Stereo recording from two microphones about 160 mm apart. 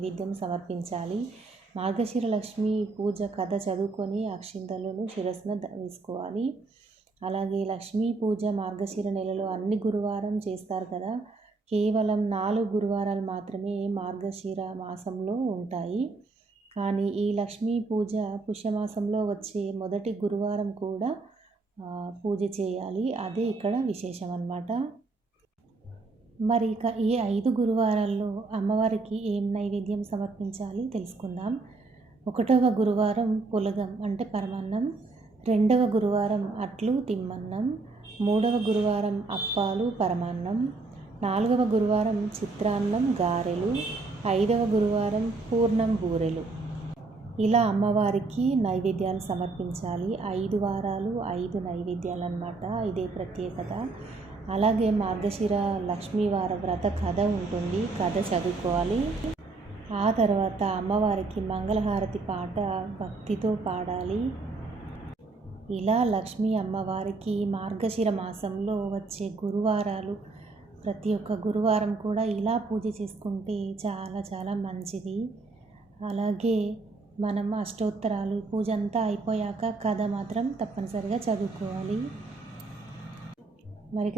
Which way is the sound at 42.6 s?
40° right (ahead or behind).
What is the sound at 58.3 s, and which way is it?
A woman's voice, 40° right (ahead or behind).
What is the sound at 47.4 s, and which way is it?
A woman's voice, 40° right (ahead or behind).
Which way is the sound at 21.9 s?
35° right (ahead or behind).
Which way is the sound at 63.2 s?
40° right (ahead or behind).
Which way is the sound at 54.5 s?
40° right (ahead or behind).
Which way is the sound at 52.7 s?
40° right (ahead or behind).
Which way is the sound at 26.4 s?
40° right (ahead or behind).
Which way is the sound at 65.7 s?
40° right (ahead or behind).